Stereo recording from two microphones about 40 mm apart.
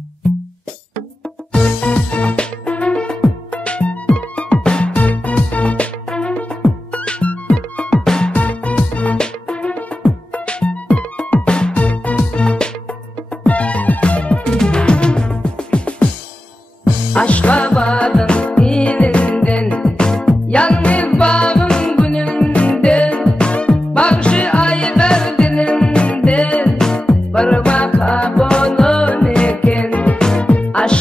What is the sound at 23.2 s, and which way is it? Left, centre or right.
Music, left.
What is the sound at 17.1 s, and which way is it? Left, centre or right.
Music, left.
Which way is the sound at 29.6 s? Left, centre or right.
Left.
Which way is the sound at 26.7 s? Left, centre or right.
Centre.